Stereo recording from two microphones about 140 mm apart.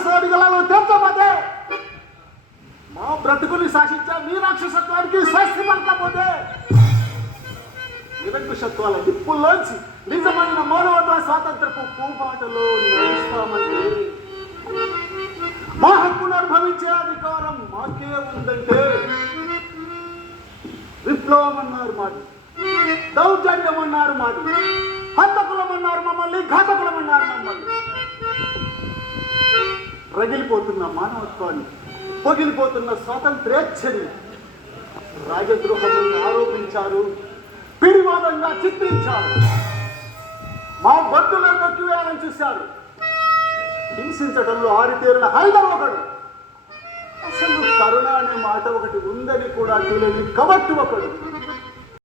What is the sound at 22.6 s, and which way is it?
A man's voice, 35° right (ahead or behind).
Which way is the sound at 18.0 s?
35° right (ahead or behind).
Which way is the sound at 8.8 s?
35° right (ahead or behind).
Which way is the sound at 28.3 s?
40° right (ahead or behind).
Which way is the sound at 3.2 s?
35° right (ahead or behind).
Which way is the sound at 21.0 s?
35° right (ahead or behind).